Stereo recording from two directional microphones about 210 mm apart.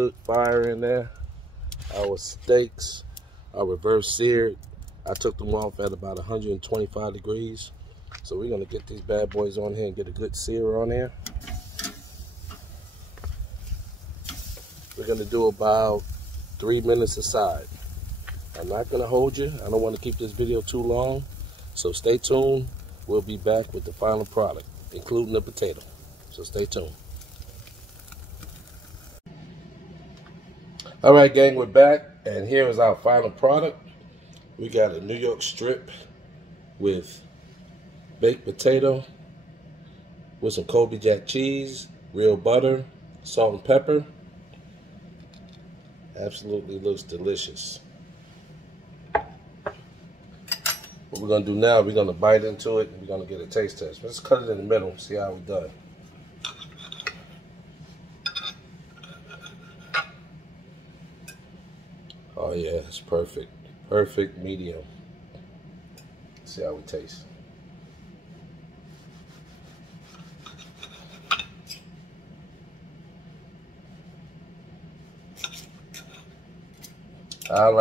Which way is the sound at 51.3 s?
20° right (ahead or behind).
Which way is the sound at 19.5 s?
20° right (ahead or behind).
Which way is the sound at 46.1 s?
30° right (ahead or behind).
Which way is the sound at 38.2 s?
30° right (ahead or behind).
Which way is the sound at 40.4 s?
30° right (ahead or behind).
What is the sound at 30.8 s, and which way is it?
A man's voice, 20° right (ahead or behind).